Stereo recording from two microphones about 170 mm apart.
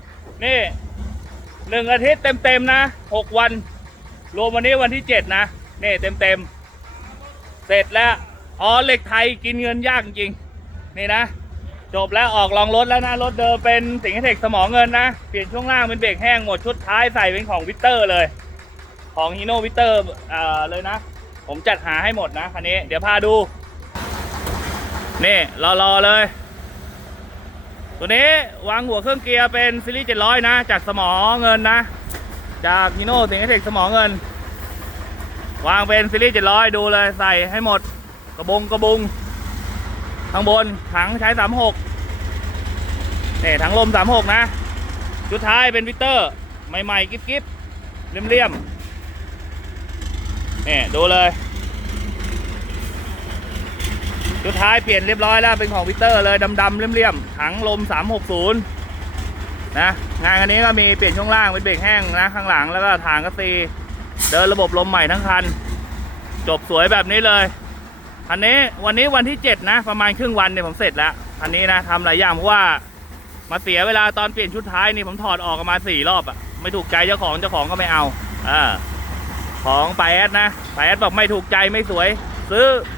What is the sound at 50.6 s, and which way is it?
Speech, 5° left (ahead or behind).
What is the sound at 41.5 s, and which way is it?
Speech, 20° left (ahead or behind).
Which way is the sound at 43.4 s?
15° left (ahead or behind).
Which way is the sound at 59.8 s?
15° left (ahead or behind).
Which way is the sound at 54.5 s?
10° left (ahead or behind).